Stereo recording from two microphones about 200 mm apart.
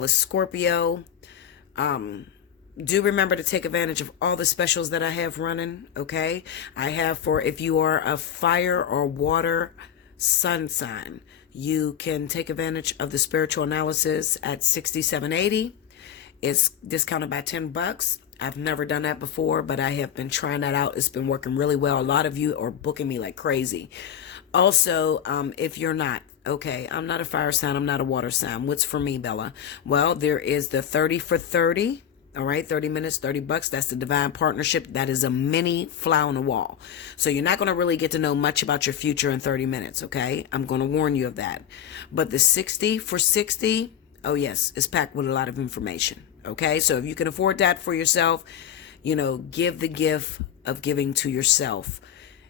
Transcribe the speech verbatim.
with Scorpio. Um, do remember to take advantage of all the specials that I have running, okay? I have for if you are a fire or water sun sign, you can take advantage of the spiritual analysis at sixty-seven eighty. It's discounted by ten bucks. I've never done that before, but I have been trying that out. It's been working really well. A lot of you are booking me like crazy. Also, um, if you're not, okay, I'm not a fire sign, I'm not a water sign. What's for me, Bella? Well, there is the thirty for thirty. All right, thirty minutes, thirty bucks. That's the Divine Partnership. That is a mini fly on the wall. So you're not going to really get to know much about your future in thirty minutes, okay? I'm going to warn you of that. But the sixty for sixty, oh yes, it's packed with a lot of information, okay? So if you can afford that for yourself, you know, give the gift of giving to yourself.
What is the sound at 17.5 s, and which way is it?
Speech, 60° left (ahead or behind).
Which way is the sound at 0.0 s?
60° left (ahead or behind).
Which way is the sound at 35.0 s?
60° left (ahead or behind).